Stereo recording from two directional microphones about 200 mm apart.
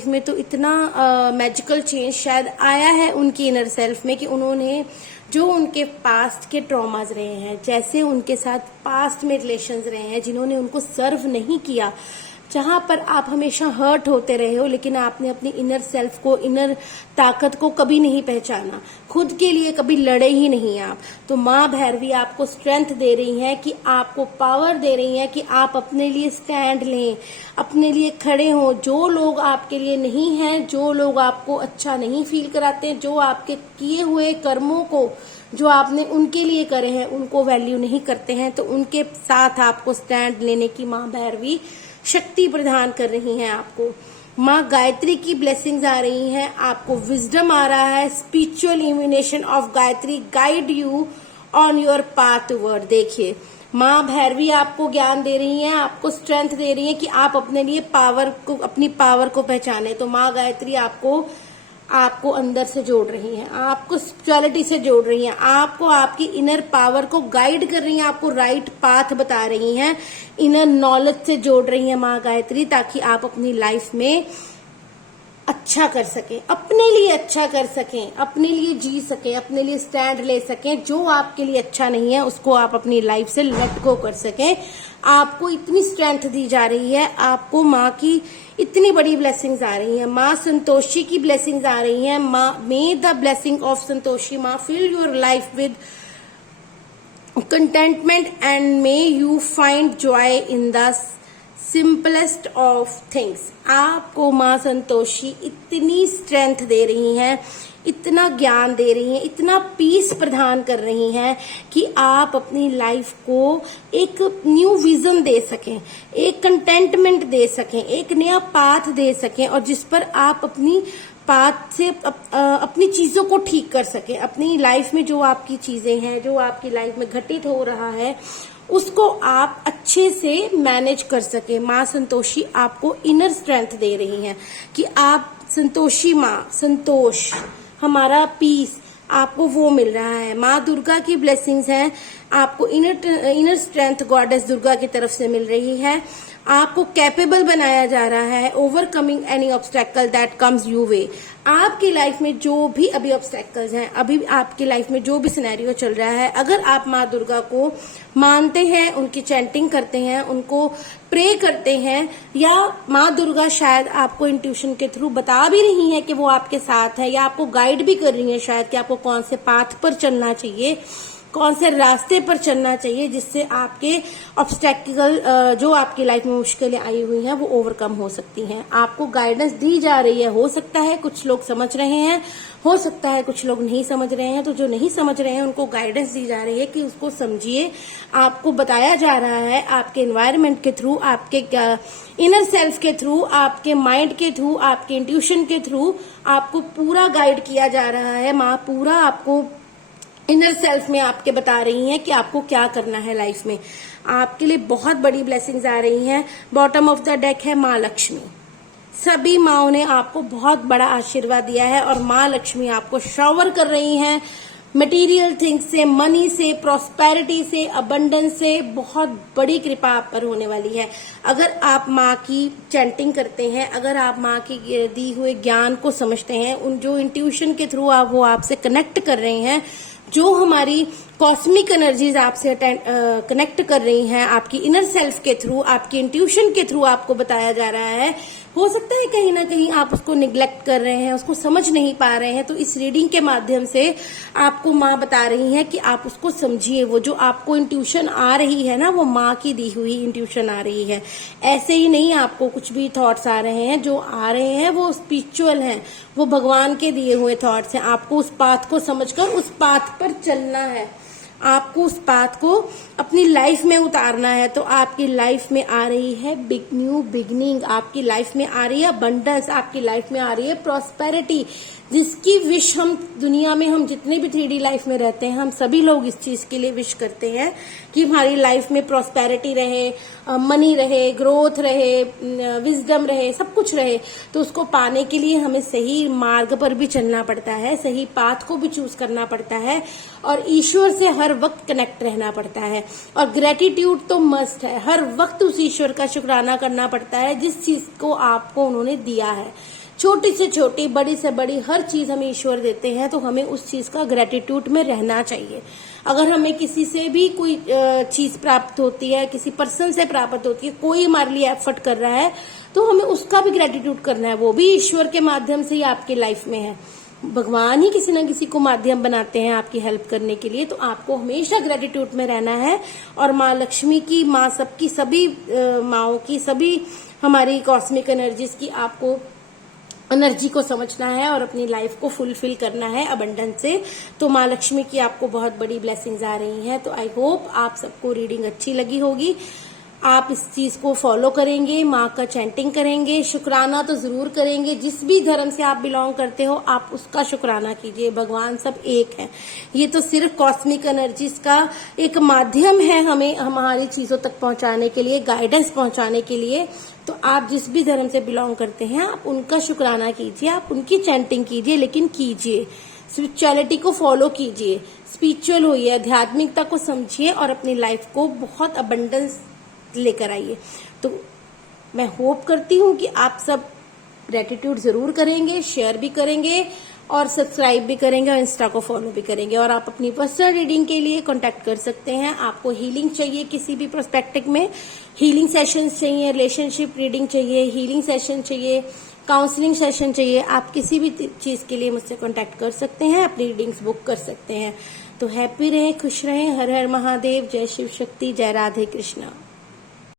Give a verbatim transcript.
में तो इतना मैजिकल चेंज शायद आया है उनकी इनर सेल्फ में कि उन्होंने जो उनके पास्ट के ट्रॉमाज रहे हैं, जैसे उनके साथ पास्ट में रिलेशंस रहे हैं जिन्होंने उनको सर्व नहीं किया, जहां पर आप हमेशा हर्ट होते रहे हो लेकिन आपने अपनी इनर सेल्फ को, इनर ताकत को कभी नहीं पहचाना, खुद के लिए कभी लड़े ही नहीं आप, तो माँ भैरवी आपको स्ट्रेंथ दे रही है कि आपको पावर दे रही है कि आप अपने लिए स्टैंड लें, अपने लिए खड़े हों। जो लोग आपके लिए नहीं हैं, जो लोग आपको अच्छा नहीं फील कराते, जो आपके किए हुए कर्मों को जो आपने उनके लिए करे हैं उनको वैल्यू नहीं करते हैं, तो उनके साथ आपको स्टैंड लेने की माँ भैरवी शक्ति प्रदान कर रही हैं आपको। माँ गायत्री की ब्लेसिंग्स आ रही हैं, आपको विजडम आ रहा है। Spiritual illumination of Gayatri guide you on your path word. देखिए माँ भैरवी आपको ज्ञान दे रही हैं, आपको स्ट्रेंथ दे रही हैं कि आप अपने लिए पावर को, अपनी पावर को पहचाने। तो माँ गायत्री आपको आपको अंदर से जोड़ रही हैं, आपको स्पिरिचुअलिटी से जोड़ रही हैं, आपको आपकी इनर पावर को गाइड कर रही हैं, आपको राइट पाथ बता रही हैं, इनर नॉलेज से जोड़ रही हैं माँ गायत्री, ताकि आप अपनी लाइफ में अच्छा कर सकें, अपने लिए अच्छा कर सकें, अपने लिए जी सकें, अपने लिए स्टैंड ले सकें। जो आपके लिए अच्छा नहीं है उसको आप अपनी लाइफ से लेट गो कर सकें। आपको इतनी स्ट्रेंथ दी जा रही है, आपको माँ की इतनी बड़ी ब्लेसिंग्स आ रही हैं। माँ संतोषी की ब्लेसिंग्स आ रही हैं। माँ मे द ब्लेसिंग ऑफ संतोषी माँ fill your life with contentment and may you find joy in the simplest of things। आपको माँ संतोषी इतनी स्ट्रेंथ दे रही हैं, इतना ज्ञान दे रही हैं, इतना पीस प्रदान कर रही हैं कि आप अपनी लाइफ को एक न्यू विजन दे सकें, एक कंटेंटमेंट दे सकें, एक नया पाथ दे सकें, और जिस पर आप अपनी पाथ से अप, अपनी चीजों को ठीक कर सकें। अपनी लाइफ में जो आपकी चीजें हैं, जो आपकी लाइफ में घटित हो रहा है, उसको आप अच्छे से मैनेज कर सके। माँ संतोषी आपको इनर स्ट्रेंथ दे रही हैं कि आप संतोषी माँ, संतोष, हमारा पीस आपको वो मिल रहा है। माँ दुर्गा की ब्लेसिंग्स हैं, आपको inner inner strength goddess Durga की तरफ से मिल रही है। आपको कैपेबल बनाया जा रहा है, overcoming any obstacle that comes you वे। आपकी लाइफ में जो भी अभी ऑब्स्टेकल्स हैं, अभी आपकी लाइफ में जो भी सिनेरियो चल रहा है, अगर आप माँ दुर्गा को मानते हैं, उनकी चैंटिंग करते हैं, उनको प्रे करते हैं, या माँ दुर्गा शायद आपको इंट्यूशन के थ्रू बता भी रही है कि वो आपके साथ है, या आपको गाइड भी कर रही है शायद कि आपको कौन से पाथ पर चलना चाहिए, कौन से रास्ते पर चलना चाहिए, जिससे आपके ऑब्स्टेकल, जो आपकी लाइफ में मुश्किलें आई हुई हैं, वो ओवरकम हो सकती हैं। आपको गाइडेंस दी जा रही है। हो सकता है कुछ लोग समझ रहे हैं, हो सकता है कुछ लोग नहीं समझ रहे हैं, तो जो नहीं समझ रहे हैं उनको गाइडेंस दी जा रही है कि उसको समझिए। आपको बताया जा रहा है आपके एनवायरनमेंट के थ्रू, आपके इनर सेल्फ के थ्रू, आपके माइंड के थ्रू, आपके इंट्यूशन के थ्रू आपको पूरा गाइड किया जा रहा है। माँ पूरा आपको इनर सेल्फ में आपके बता रही हैं कि आपको क्या करना है लाइफ में। आपके लिए बहुत बड़ी ब्लेसिंग्स आ रही हैं। बॉटम ऑफ द डेक है माँ लक्ष्मी। सभी माँओं ने आपको बहुत बड़ा आशीर्वाद दिया है और माँ लक्ष्मी आपको शॉवर कर रही हैं मटेरियल थिंग्स से, मनी से, प्रॉस्पेरिटी से, अबंडेंस से। बहुत बड़ी कृपा आप पर होने वाली है। अगर आप माँ की चैंटिंग करते हैं, अगर आप माँ की दी हुए ज्ञान को समझते हैं, उन जो इंट्यूशन के थ्रू आप वो आपसे कनेक्ट कर रहे हैं, जो हमारी कॉस्मिक एनर्जीज आपसे कनेक्ट कर रही हैं, आपकी इनर सेल्फ के थ्रू, आपकी इंट्यूशन के थ्रू आपको बताया जा रहा है, हो सकता है कहीं ना कहीं आप उसको निग्लेक्ट कर रहे हैं, उसको समझ नहीं पा रहे हैं। तो इस रीडिंग के माध्यम से आपको माँ बता रही है कि आप उसको समझिए। वो जो आपको इंट्यूशन आ रही है ना, वो माँ की दी हुई इंट्यूशन आ रही है। ऐसे ही नहीं आपको कुछ भी थॉट्स आ रहे हैं, जो आ रहे हैं वो स्पिरिचुअल हैं, वो भगवान के दिए हुए थॉट्स हैं। आपको उस पाथ को समझकर उस पाथ पर चलना है, आपको उस पाथ को अपनी लाइफ में उतारना है। तो आपकी लाइफ में आ रही है बिग न्यू बिगनिंग, आपकी लाइफ में आ रही है अबंडेंस, आपकी लाइफ में आ रही है प्रॉस्पेरिटी, जिसकी विश हम दुनिया में, हम जितने भी थ्री डी लाइफ में रहते हैं, हम सभी लोग इस चीज के लिए विश करते हैं कि हमारी लाइफ में प्रॉस्पेरिटी रहे, मनी रहे, ग्रोथ रहे, विजडम रहे, सब कुछ रहे। तो उसको पाने के लिए हमें सही मार्ग पर भी चलना पड़ता है, सही पाथ को भी चूज करना पड़ता है और ईश्वर से हर वक्त कनेक्ट रहना पड़ता है। और ग्रेटिट्यूड तो मस्ट है, हर वक्त उस ईश्वर का शुक्राना करना पड़ता है जिस चीज को आपको उन्होंने दिया है। छोटी से छोटी, बड़ी से बड़ी हर चीज हमें ईश्वर देते हैं, तो हमें उस चीज का ग्रेटिट्यूड में रहना चाहिए। अगर हमें किसी से भी कोई चीज प्राप्त होती है, किसी पर्सन से प्राप्त होती है, कोई हमारे लिए एफर्ट कर रहा है, तो हमें उसका भी ग्रेटिट्यूड करना है। वो भी ईश्वर के माध्यम से ही आपकी लाइफ में है। भगवान ही किसी न किसी को माध्यम बनाते हैं आपकी हेल्प करने के लिए। तो आपको हमेशा ग्रेटिट्यूड में रहना है। और माँ लक्ष्मी की, माँ सबकी, सभी माँओं की, सभी हमारी कॉस्मिक एनर्जीज की आपको एनर्जी को समझना है और अपनी लाइफ को फुलफिल करना है अबंडेंस से। तो माँ लक्ष्मी की आपको बहुत बड़ी ब्लेसिंग्स आ रही हैं। तो आई होप आप सबको रीडिंग अच्छी लगी होगी। आप इस चीज को फॉलो करेंगे, माँ का चैंटिंग करेंगे, शुक्राना तो जरूर करेंगे। जिस भी धर्म से आप बिलोंग करते हो, आप उसका शुक्राना कीजिए। भगवान सब एक है। ये तो सिर्फ कॉस्मिक एनर्जीज का एक माध्यम है हमें हमारी चीजों तक पहुंचाने के लिए, गाइडेंस पहुंचाने के लिए। तो आप जिस भी धर्म से बिलोंग करते हैं, आप उनका शुक्राना कीजिए, आप उनकी चैंटिंग कीजिए, लेकिन कीजिए, स्पिरिचुअलिटी को फॉलो कीजिए, स्पिरिचुअल होइए, आध्यात्मिकता को समझिए और अपनी लाइफ को बहुत अबंडेंस लेकर आइए। तो मैं होप करती हूँ कि आप सब ग्रेटिट्यूड जरूर करेंगे, शेयर भी करेंगे और सब्सक्राइब भी करेंगे और इंस्टा को फॉलो भी करेंगे। और आप अपनी पर्सनल रीडिंग के लिए कांटेक्ट कर सकते हैं। आपको हीलिंग चाहिए किसी भी पर्सपेक्टिव में, हीलिंग सेशंस चाहिए, रिलेशनशिप रीडिंग चाहिए, हीलिंग सेशन चाहिए, काउंसलिंग सेशन चाहिए, आप किसी भी चीज के लिए मुझसे कांटेक्ट कर सकते हैं, अपनी रीडिंग्स बुक कर सकते हैं। तो हैप्पी रहें, खुश रहें। हर हर महादेव, जय शिव शक्ति, जय राधे कृष्णा।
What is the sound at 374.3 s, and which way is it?
A woman's voice, 20° left (ahead or behind).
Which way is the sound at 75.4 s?
35° left (ahead or behind).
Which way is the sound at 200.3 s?
40° left (ahead or behind).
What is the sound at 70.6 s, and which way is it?
A woman's voice, 25° left (ahead or behind).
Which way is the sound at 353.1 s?
25° left (ahead or behind).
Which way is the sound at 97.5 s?
45° left (ahead or behind).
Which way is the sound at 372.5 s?
35° left (ahead or behind).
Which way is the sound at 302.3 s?
35° left (ahead or behind).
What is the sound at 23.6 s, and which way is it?
A woman's voice, 30° left (ahead or behind).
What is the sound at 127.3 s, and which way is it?
A woman's voice, 25° left (ahead or behind).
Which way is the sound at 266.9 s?
15° left (ahead or behind).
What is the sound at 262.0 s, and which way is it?
A woman's voice, 45° left (ahead or behind).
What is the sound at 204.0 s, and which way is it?
A woman's voice, 55° left (ahead or behind).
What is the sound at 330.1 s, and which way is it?
A woman's voice, 25° left (ahead or behind).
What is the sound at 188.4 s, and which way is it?
A woman's voice, 35° left (ahead or behind).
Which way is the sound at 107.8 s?
45° left (ahead or behind).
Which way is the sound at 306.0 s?
30° left (ahead or behind).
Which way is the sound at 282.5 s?
25° left (ahead or behind).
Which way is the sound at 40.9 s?
25° left (ahead or behind).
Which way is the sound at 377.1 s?
25° left (ahead or behind).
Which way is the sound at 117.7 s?
35° left (ahead or behind).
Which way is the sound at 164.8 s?
30° left (ahead or behind).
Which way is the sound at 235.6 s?
40° left (ahead or behind).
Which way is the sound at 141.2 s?
50° left (ahead or behind).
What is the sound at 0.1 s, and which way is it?
A woman's voice, 45° left (ahead or behind).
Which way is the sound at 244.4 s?
55° left (ahead or behind).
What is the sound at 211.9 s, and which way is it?
A woman's voice, 40° left (ahead or behind).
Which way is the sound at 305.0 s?
40° left (ahead or behind).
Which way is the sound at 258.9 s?
25° left (ahead or behind).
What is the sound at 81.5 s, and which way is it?
A woman's voice, 30° left (ahead or behind).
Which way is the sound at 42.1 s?
40° left (ahead or behind).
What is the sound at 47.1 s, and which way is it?
A woman's voice, 40° left (ahead or behind).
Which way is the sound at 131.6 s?
50° left (ahead or behind).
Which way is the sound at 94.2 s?
50° left (ahead or behind).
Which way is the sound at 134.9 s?
50° left (ahead or behind).